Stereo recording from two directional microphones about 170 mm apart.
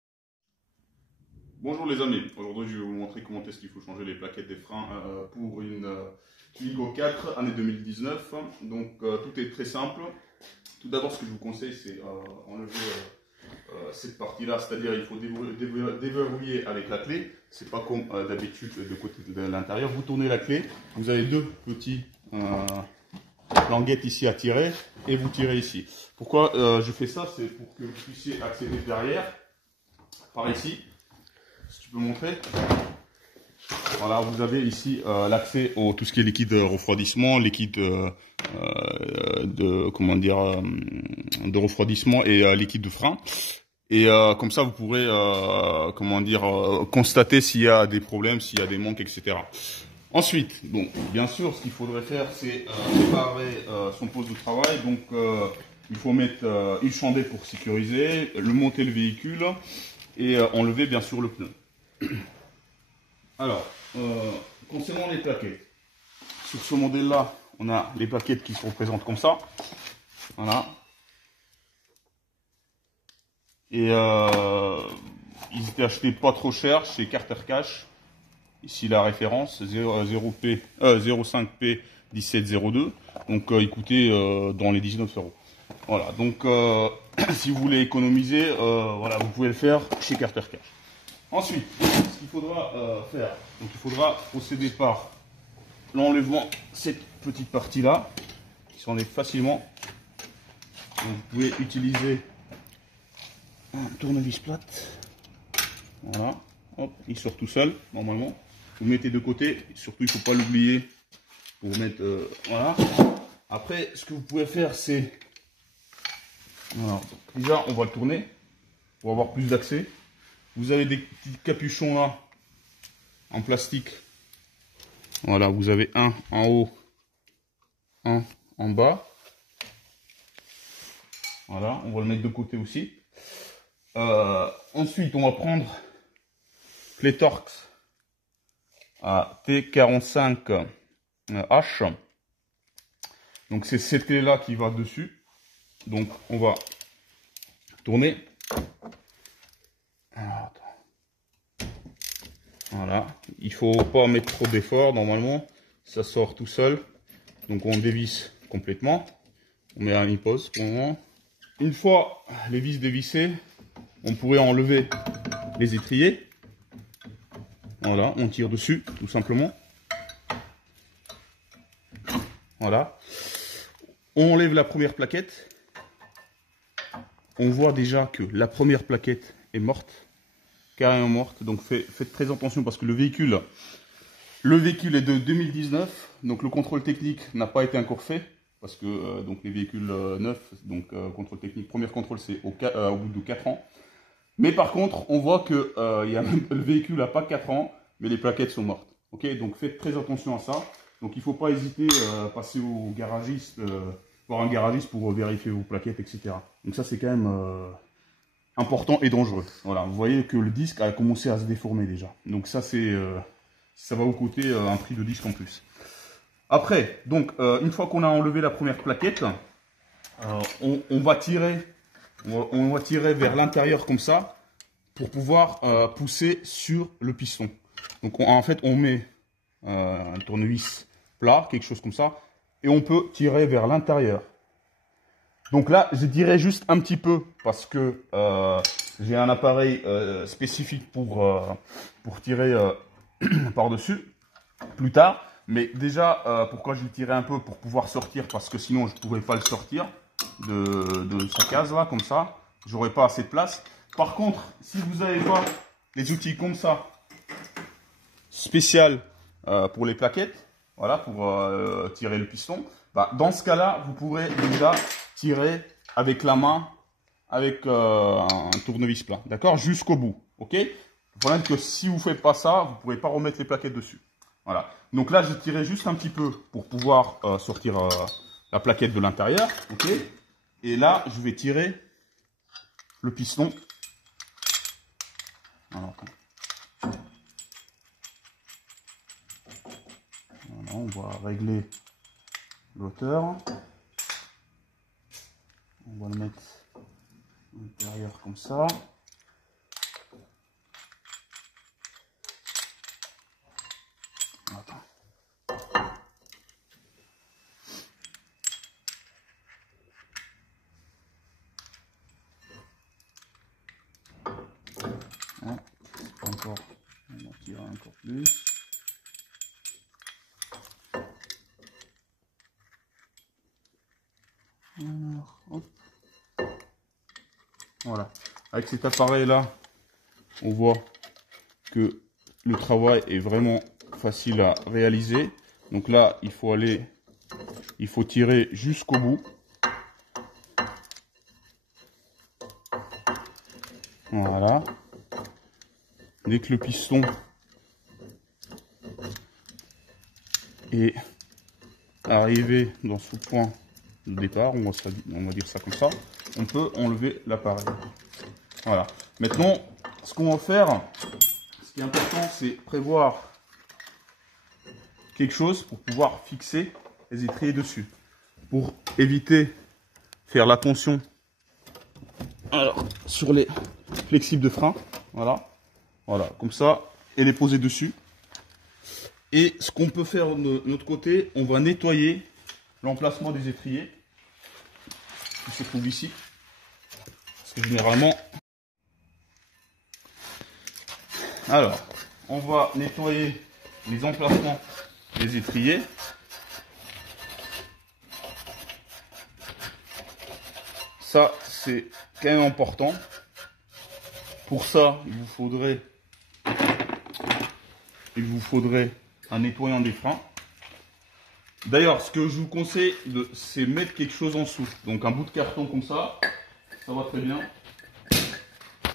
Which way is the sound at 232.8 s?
50° left (ahead or behind).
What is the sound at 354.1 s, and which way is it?
Speech, 80° left.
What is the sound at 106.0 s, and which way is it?
Speech, 60° left (ahead or behind).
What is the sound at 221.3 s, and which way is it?
Speech, 35° left (ahead or behind).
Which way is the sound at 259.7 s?
25° left (ahead or behind).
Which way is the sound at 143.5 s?
75° left (ahead or behind).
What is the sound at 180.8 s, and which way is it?
Speech, 45° left (ahead or behind).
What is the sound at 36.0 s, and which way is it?
Speech, 80° left.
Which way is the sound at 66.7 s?
35° left (ahead or behind).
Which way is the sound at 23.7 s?
45° right (ahead or behind).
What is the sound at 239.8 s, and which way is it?
Speech, 50° left (ahead or behind).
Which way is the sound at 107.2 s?
60° left (ahead or behind).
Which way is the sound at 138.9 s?
40° left (ahead or behind).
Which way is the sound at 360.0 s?
30° left (ahead or behind).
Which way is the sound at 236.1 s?
30° left (ahead or behind).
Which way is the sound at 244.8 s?
30° left (ahead or behind).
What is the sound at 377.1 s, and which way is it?
Speech, 25° left (ahead or behind).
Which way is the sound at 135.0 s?
90° left.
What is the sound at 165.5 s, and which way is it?
Speech, 90° left.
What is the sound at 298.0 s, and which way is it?
Speech, 35° left (ahead or behind).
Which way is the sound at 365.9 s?
15° left (ahead or behind).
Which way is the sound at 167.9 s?
90° left.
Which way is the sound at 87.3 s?
20° left (ahead or behind).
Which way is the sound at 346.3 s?
55° left (ahead or behind).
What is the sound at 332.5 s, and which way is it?
Speech, 60° left (ahead or behind).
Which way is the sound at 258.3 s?
40° left (ahead or behind).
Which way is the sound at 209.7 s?
25° left (ahead or behind).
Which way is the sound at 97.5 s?
40° left (ahead or behind).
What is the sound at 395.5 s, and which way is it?
Speech, 65° right (ahead or behind).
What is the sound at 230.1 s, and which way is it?
Speech, 55° left (ahead or behind).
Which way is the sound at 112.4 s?
50° left (ahead or behind).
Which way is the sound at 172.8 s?
90° left.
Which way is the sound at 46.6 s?
25° left (ahead or behind).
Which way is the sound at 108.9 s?
75° left (ahead or behind).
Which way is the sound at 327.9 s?
20° left (ahead or behind).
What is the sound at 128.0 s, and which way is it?
Speech, 80° left.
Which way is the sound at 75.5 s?
10° left (ahead or behind).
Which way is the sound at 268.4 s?
45° left (ahead or behind).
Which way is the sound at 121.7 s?
85° left.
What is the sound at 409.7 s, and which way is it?
Speech, 45° right (ahead or behind).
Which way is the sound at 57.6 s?
40° left (ahead or behind).